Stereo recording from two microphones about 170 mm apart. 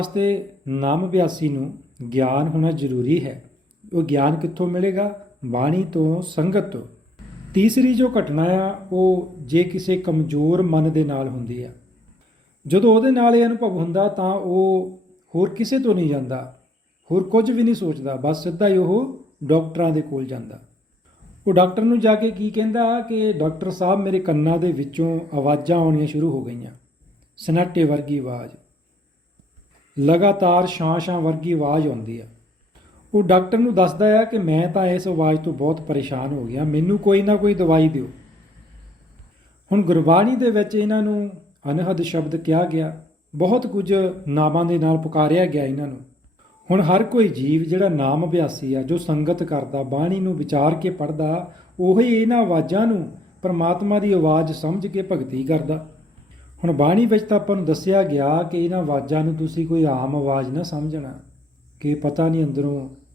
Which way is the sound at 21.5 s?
30° right (ahead or behind).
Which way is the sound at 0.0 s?
30° right (ahead or behind).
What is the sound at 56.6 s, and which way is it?
A man's voice, 30° right (ahead or behind).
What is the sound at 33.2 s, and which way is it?
Speech, 30° right (ahead or behind).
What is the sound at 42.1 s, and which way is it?
A man's voice, 25° right (ahead or behind).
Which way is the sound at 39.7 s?
25° right (ahead or behind).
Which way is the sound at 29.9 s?
30° right (ahead or behind).